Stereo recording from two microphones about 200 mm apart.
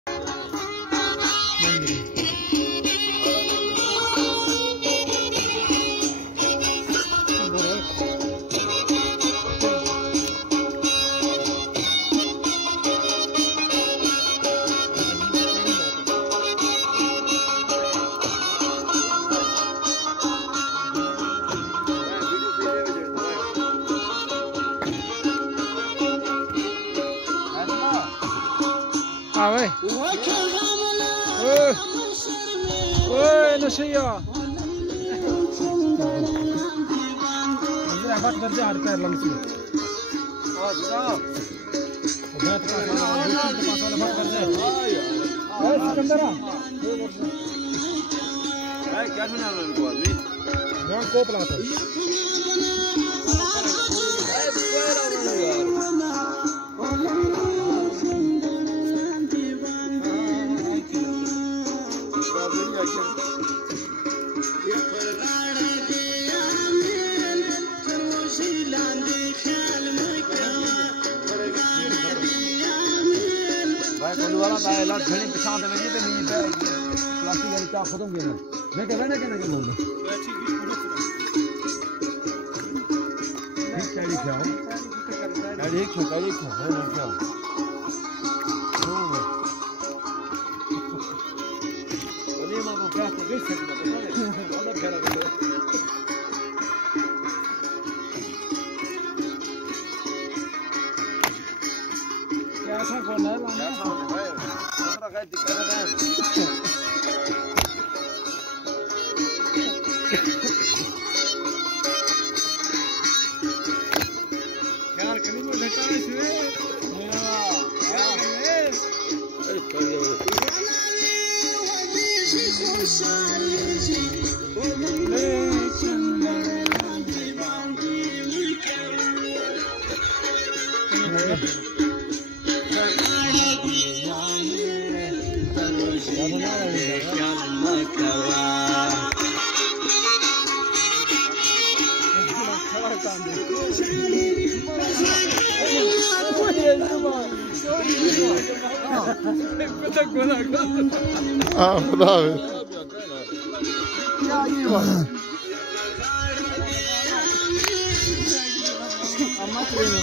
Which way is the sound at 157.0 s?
50° right (ahead or behind).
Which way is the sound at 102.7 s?
45° right (ahead or behind).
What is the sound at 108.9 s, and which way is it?
Music, 50° right (ahead or behind).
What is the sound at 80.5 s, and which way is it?
Music, 50° right (ahead or behind).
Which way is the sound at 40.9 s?
15° right (ahead or behind).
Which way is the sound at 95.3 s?
45° right (ahead or behind).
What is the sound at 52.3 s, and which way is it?
Music, 55° right (ahead or behind).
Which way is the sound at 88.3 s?
20° right (ahead or behind).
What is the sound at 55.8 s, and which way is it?
Music, 10° right (ahead or behind).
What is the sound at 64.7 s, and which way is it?
Music, 45° right (ahead or behind).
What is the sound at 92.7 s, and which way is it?
Music, 40° right (ahead or behind).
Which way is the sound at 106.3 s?
65° right (ahead or behind).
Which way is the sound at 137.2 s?
55° left (ahead or behind).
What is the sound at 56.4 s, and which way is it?
Music, 30° right (ahead or behind).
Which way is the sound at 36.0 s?
5° right (ahead or behind).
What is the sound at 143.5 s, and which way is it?
Music, 45° left (ahead or behind).